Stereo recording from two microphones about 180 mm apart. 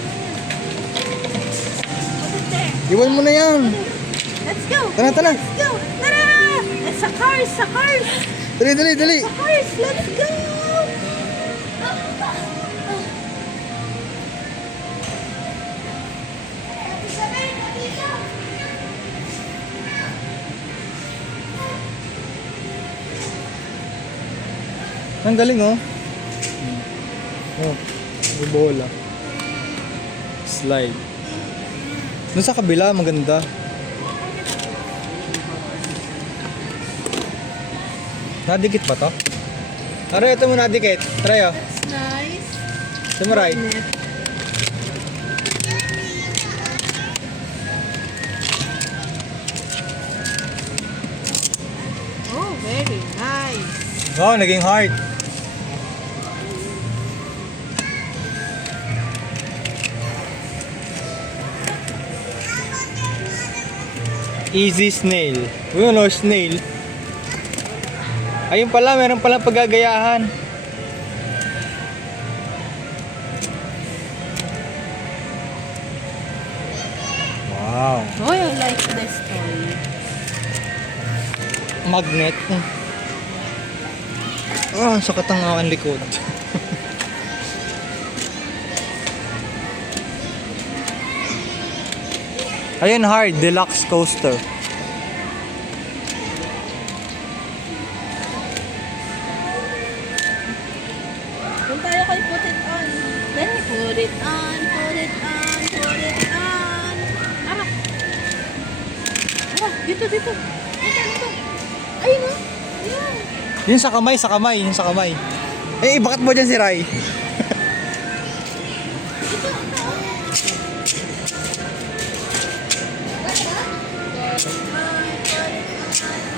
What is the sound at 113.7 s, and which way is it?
Speech, 30° left (ahead or behind).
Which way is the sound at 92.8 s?
5° left (ahead or behind).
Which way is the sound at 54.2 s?
10° left (ahead or behind).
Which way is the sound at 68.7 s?
5° right (ahead or behind).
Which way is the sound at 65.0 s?
5° right (ahead or behind).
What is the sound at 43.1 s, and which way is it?
Speech, 45° left (ahead or behind).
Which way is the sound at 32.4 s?
45° left (ahead or behind).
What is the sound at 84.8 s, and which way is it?
Speech, 5° left (ahead or behind).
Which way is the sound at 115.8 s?
15° left (ahead or behind).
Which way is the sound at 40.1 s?
40° left (ahead or behind).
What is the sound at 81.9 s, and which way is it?
Speech, 35° left (ahead or behind).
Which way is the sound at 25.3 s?
40° left (ahead or behind).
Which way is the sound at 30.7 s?
30° left (ahead or behind).